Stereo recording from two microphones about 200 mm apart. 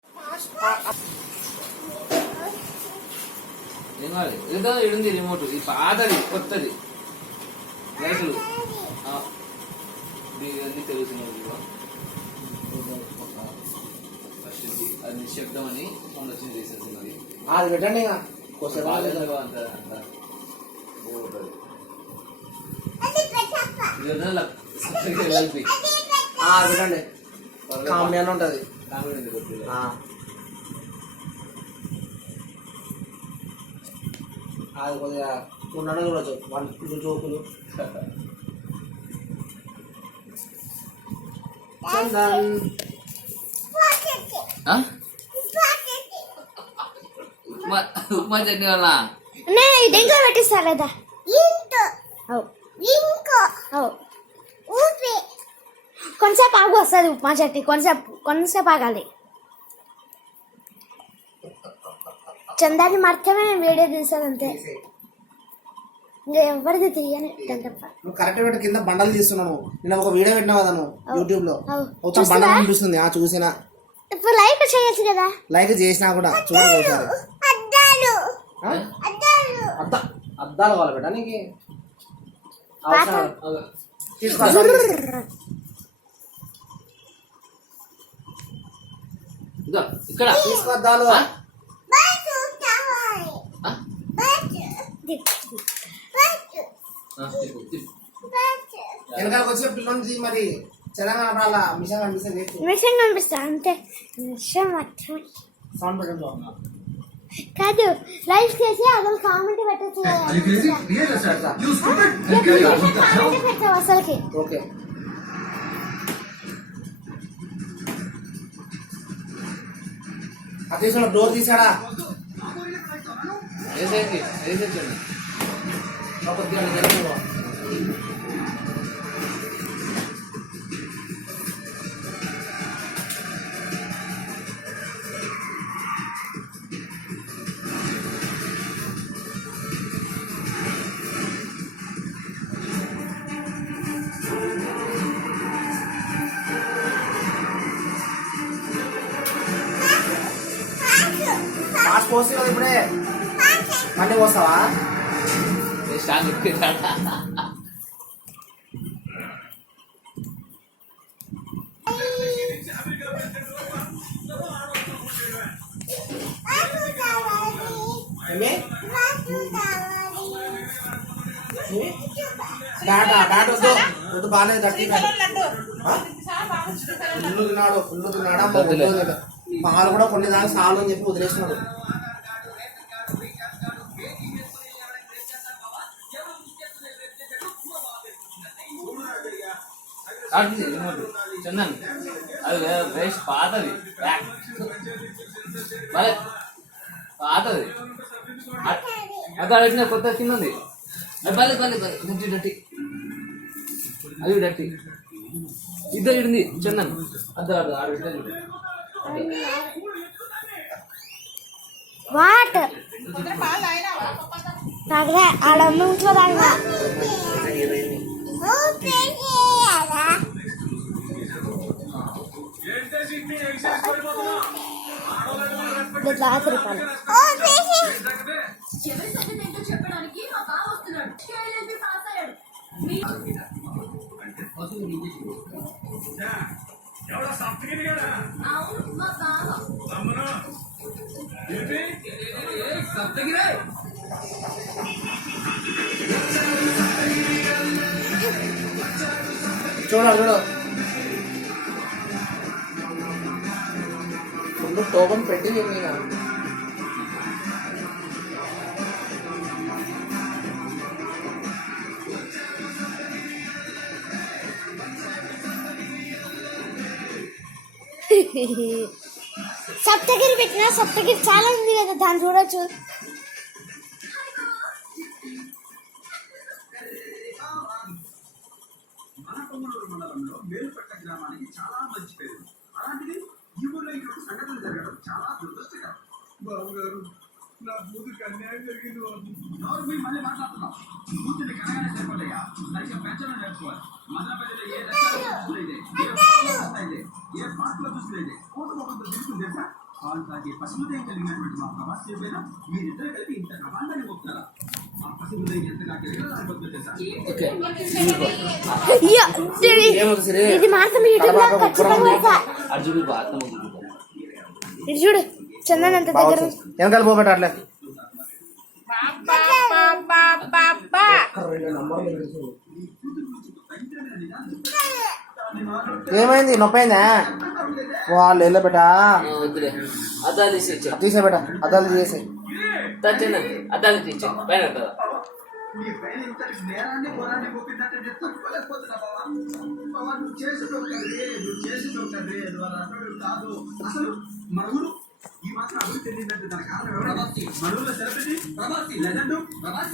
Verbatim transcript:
ఏదో ఇడుంది రిమోట్, ఇది పాతది కొత్తది లైట్లు అన్ని తెలుస్తున్నాయి. అది నిశ్శబ్దం అని సౌండ్ వచ్చింది చేసేస్తున్నది. అది పెట్టండి పెట్టండి కామెడీ అని ఉంటది. అది కొద్దిగా ఉండడం చూడవచ్చు వన్ జోకులు. ఉప్మా చట్నీ వల్ల ఇంకో పెట్టిస్తారు కదా కొంచెంసేపు ఆగు వస్తుంది ఉప్మా చట్నీ. కొంచెంసేపు కొంచెంసేపు ఆగాలి. చందాన్ని మాత్రమే నేను వీడియో తీసాను అంతే, ఇంకా ఎవరిది తీయని తప్ప. కరెక్ట్ పెట్టి కింద బండలు తీస్తున్నాను. నేను ఒక వీడియో పెట్టినా కదా నువ్వు యూట్యూబ్ లో బండలు కనిపిస్తుంది. ఆ చూసినా ఇప్పుడు లైక్ చేయొచ్చు కదా. లైక్ చేసినా కూడా చూడలేదు. అద్దాలు కావాలి బెట నీకు ఇక్కడ తీసుకొద్దాలు. వెనకాలకు వచ్చే పిల్లలు మరి తెలంగాణ మిషన్ కనిపిస్తుంది. మిషన్ కనిపిస్తా అంతే. సౌండ్ పెట్టండి కాదు లైక్ చేసి అసలు కామెంట్ పెట్టచ్చు పెట్టావు అసలుకి. ఓకే అదే డోర్ తీసాడా పోసి ఇప్పుడే మళ్ళీ పోస్తావా? బ్యాట్ బ్యాట్ వద్దు వద్దు బాగాలేదు. థర్టీ ఫుల్ తిన్నాడు ఫుల్ తిన్నాడా పాలు కూడా కొన్ని దాకా సాలు అని చెప్పి వదిలేస్తున్నాడు. చందన్ అది బ్రష్ పాతది పాతది అక్కడ వచ్చిన కొత్త కింద ఉంది పల్లి పల్లి పల్లి డట్టి డట్టి అది డట్టి ఇద్దరు ఇడింది చందన్ అద్దరు అద్దు ఆడు వాటర్ తాగలే ఆడ ఇంట్లో తాగలే చూడ చూడ ఫుల్ టోకన్ పెట్టి చెప్పిన సప్తగిరి పెట్టినా సప్తగిరి చాలా ఉంది కదా దాన్ని చూడొచ్చు మండలంలో మేలుపట్ట గ్రామానికి చాలా మంచి పేరు అలాంటిది ఈ ఊళ్ళో ఇటువంటి సంఘటనలు జరగడం చాలా దురదృష్టకరం బాబు గారు నా కూతురికి అన్యాయం జరిగింది బాబు మీరు మళ్ళీ మాట్లాడుతున్నాం కూతురిని కనగానే సరిపడయ్యా సరిగ్గా పెంచడం నేర్చుకోవాలి మదనపల్లిలో ఏ రెస్టారెంట్ చూసినా ఇదే ఏ పార్కులో చూసినా ఇదే కోట మొక్కలతో తెలుసుకుని తెలుసా పాలు తాగే పశువుదయం కలిగినటువంటి మా ప్రవాసీ పైన మీరిద్దరు కలిపి ఇంత ప్రమాదాన్ని మొక్కుతారా ఆ పశువుదయం ఎంతగా కలిగినా దాని బదులు తెలుసా చూడు చందన్ అంత దగ్గర వెనకాల పోబెట్ట అట్లే ఏమైంది నొప్పైందా వాళ్ళు వెళ్ళబెట్ట అద్దాలు తీసే బెట అద్దాలు తీసే అద్దాలు తీసే పైన ఈ మాత్రం అభివృద్ధి చెందిందంటే దాని కారణం ఎవరు? Celebrity Prabasi legend Prabasi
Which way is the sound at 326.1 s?
15° right (ahead or behind).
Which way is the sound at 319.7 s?
15° left (ahead or behind).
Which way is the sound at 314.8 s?
Centre (ahead or behind).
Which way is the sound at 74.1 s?
Centre (ahead or behind).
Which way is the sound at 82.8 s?
10° left (ahead or behind).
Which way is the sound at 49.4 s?
10° right (ahead or behind).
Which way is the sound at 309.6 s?
5° right (ahead or behind).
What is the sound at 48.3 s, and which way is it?
Speech, 25° right (ahead or behind).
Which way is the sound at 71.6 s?
5° left (ahead or behind).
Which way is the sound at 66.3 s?
10° left (ahead or behind).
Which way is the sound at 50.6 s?
5° right (ahead or behind).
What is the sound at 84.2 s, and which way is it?
Speech, 10° right (ahead or behind).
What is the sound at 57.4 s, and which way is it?
A woman's voice, 5° left (ahead or behind).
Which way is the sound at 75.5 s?
45° right (ahead or behind).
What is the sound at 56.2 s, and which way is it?
Speech, 25° right (ahead or behind).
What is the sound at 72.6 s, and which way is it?
Speech, 40° right (ahead or behind).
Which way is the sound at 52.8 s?
5° left (ahead or behind).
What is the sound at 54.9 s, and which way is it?
A child's voice, centre (ahead or behind).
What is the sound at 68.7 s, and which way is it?
Speech, 40° right (ahead or behind).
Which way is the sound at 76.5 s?
10° right (ahead or behind).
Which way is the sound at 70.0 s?
30° right (ahead or behind).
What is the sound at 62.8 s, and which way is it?
A child's voice, 15° left (ahead or behind).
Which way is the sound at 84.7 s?
Centre (ahead or behind).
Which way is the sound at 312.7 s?
10° right (ahead or behind).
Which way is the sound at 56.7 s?
10° right (ahead or behind).